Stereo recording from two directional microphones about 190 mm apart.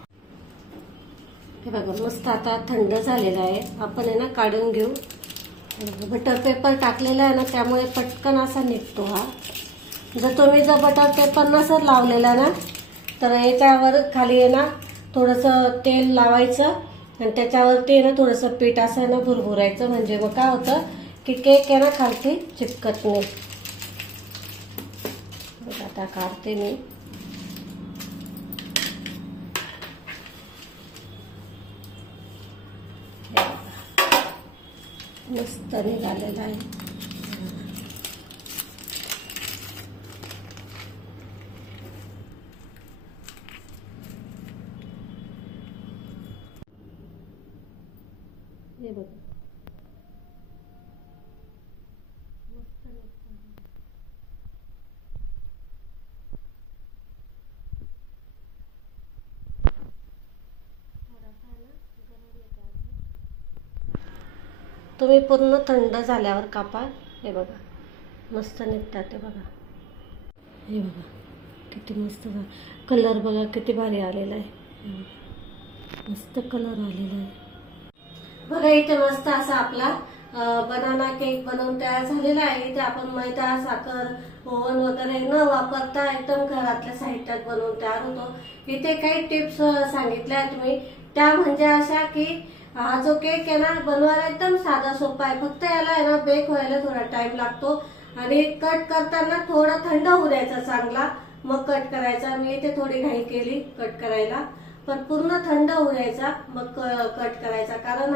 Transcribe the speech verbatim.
हे बघा मस्त आता थंड झालेलं आहे. आपण आहे ना काढून घेऊ. बटर पेपर टाकलेला आहे ना त्यामुळे पटकन असा निघतो हा. जर तुम्ही जर बटर पेपर नसर लावलेला ना तर याच्यावर खाली आहे ना थोडंसं तेल लावायचं आणि त्याच्यावरती ना थोडंसं पीठ असं ना भुरभुरायचं. म्हणजे मग काय होतं की केक आहे ना खालती चिपकत नाही. आता काढते मी. मस्त निघालेला आहे. हे बघा मस्त निघतो. थोडासा ना गरम येतो. तुम्ही पूर्ण थंड झाल्यावर कापा. हे बघा मस्त निघतात. ते बघा हे बघा किती मस्त कलर बघा किती भारी आलेला आहे. मस्त कलर आलेला आहे बघा. इथे मस्त असा आपला बनाना केक बनवून तयार झालेला आहे. इथे आपण मैदा साखर ओव्हन वगैरे न वापरता एकदम घरातल्या साहित्यात बनवून तयार होतो. इथे काही टिप्स सांगितल्या आहेत मी. त्या म्हणजे अशा की हा जो केक आहे ना बनवायला एकदम साधा सोपा आहे. फक्त याला आहे ना बेक व्हायला थोडा टाइम लागतो आणि कट करताना थोडा थंड होऊ द्यायचा चांगला मग कट करायचा. मी इथे थोडी घाई केली कट करायला पण पूर्ण थंड होऊ द्यायचा मग कट करायचा. कारण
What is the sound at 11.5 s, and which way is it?
A woman's voice, 30° right (ahead or behind).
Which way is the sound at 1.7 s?
35° right (ahead or behind).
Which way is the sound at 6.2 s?
30° right (ahead or behind).